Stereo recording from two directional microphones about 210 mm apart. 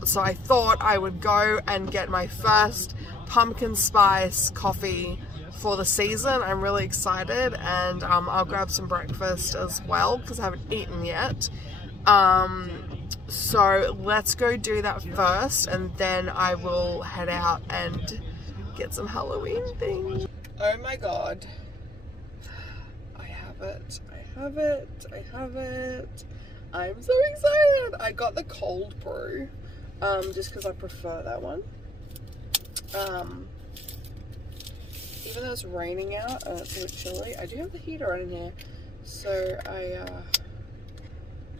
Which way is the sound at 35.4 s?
20° right (ahead or behind).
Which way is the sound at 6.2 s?
10° right (ahead or behind).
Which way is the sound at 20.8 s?
25° right (ahead or behind).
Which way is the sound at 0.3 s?
10° right (ahead or behind).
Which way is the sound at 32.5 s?
20° right (ahead or behind).